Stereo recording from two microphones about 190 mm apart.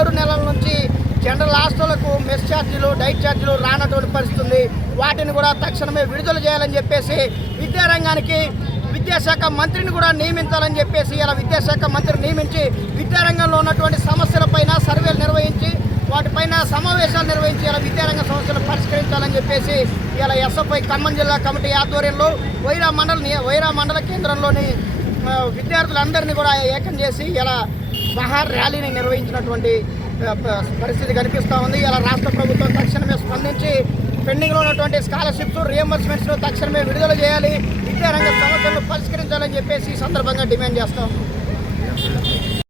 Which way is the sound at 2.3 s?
Centre (ahead or behind).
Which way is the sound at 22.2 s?
20° right (ahead or behind).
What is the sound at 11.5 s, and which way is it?
Speech, 20° right (ahead or behind).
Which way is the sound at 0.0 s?
Centre (ahead or behind).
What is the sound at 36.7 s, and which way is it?
Speech, 20° right (ahead or behind).